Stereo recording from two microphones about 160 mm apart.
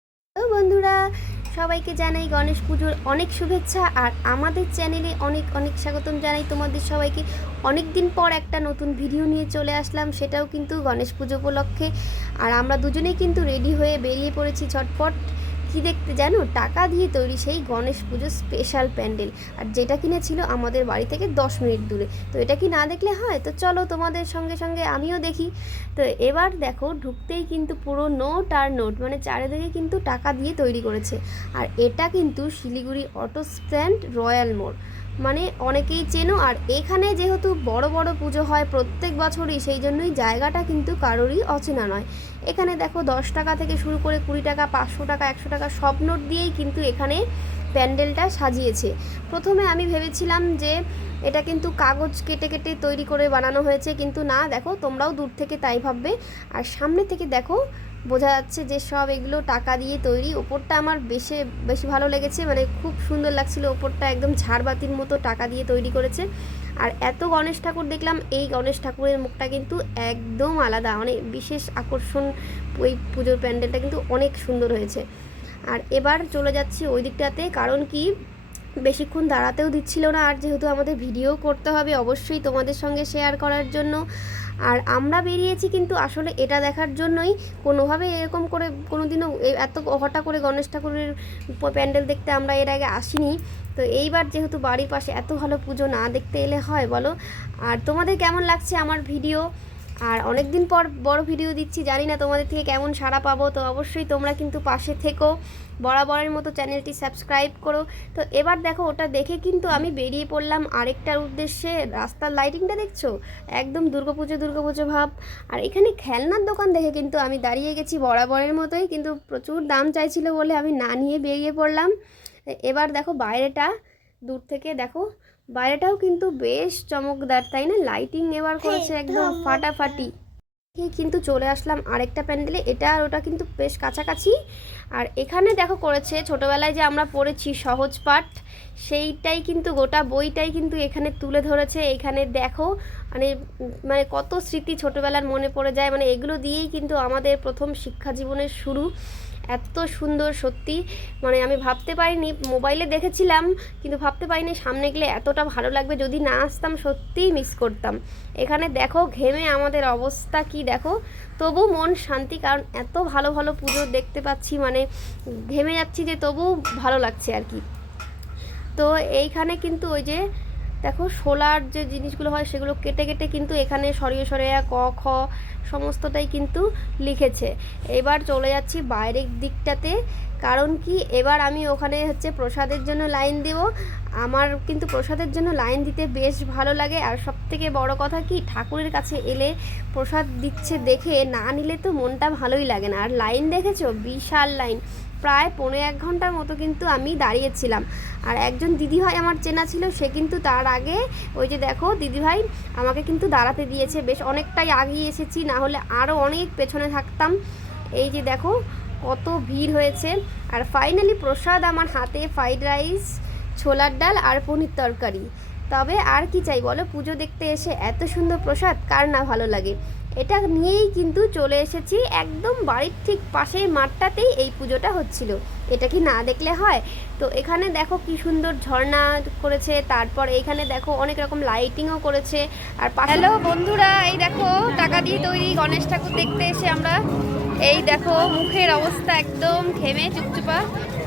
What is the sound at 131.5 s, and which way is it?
A woman's voice, 15° left (ahead or behind).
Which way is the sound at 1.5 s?
15° left (ahead or behind).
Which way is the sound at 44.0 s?
15° left (ahead or behind).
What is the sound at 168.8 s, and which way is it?
A woman's voice, 10° left (ahead or behind).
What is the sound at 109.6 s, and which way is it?
A woman's voice, 10° left (ahead or behind).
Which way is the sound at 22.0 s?
20° left (ahead or behind).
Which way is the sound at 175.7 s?
10° left (ahead or behind).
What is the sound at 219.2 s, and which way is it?
Speech, 15° left (ahead or behind).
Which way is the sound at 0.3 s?
15° left (ahead or behind).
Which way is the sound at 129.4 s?
10° left (ahead or behind).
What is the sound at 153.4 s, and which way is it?
A woman's voice, 10° left (ahead or behind).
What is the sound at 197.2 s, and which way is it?
A woman's voice, 15° left (ahead or behind).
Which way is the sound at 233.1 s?
10° right (ahead or behind).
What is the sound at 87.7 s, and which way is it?
A woman's voice, 15° left (ahead or behind).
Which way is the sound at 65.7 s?
15° left (ahead or behind).